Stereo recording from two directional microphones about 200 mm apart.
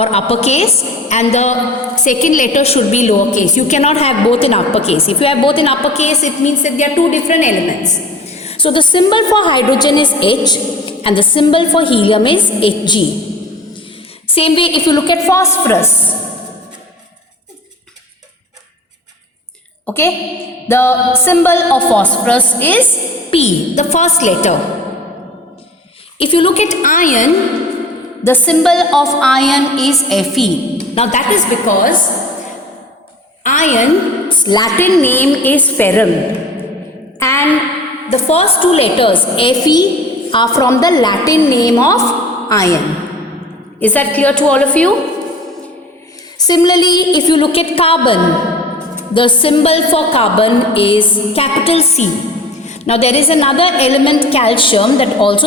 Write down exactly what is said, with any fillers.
uppercase and the second letter should be lowercase. You cannot have both in uppercase. If you have both in uppercase, it means that they are two different elements. So the symbol for hydrogen is H and the symbol for helium is Hg. Same way if you look at phosphorus. Okay, the symbol of phosphorus is P, the first letter. If you look at iron, the symbol of iron is Fe. Now that is because iron's Latin name is ferrum and the first two letters Fe are from the Latin name of iron. Is that clear to all of you? Similarly, if you look at carbon, the symbol for carbon is capital C. Now there is another element, calcium, that also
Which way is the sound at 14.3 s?
25° left (ahead or behind).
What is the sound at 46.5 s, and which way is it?
A woman's voice, 20° left (ahead or behind).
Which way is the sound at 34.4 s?
20° left (ahead or behind).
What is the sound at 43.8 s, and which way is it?
A woman's voice, 10° left (ahead or behind).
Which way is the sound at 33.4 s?
40° left (ahead or behind).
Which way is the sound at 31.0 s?
35° left (ahead or behind).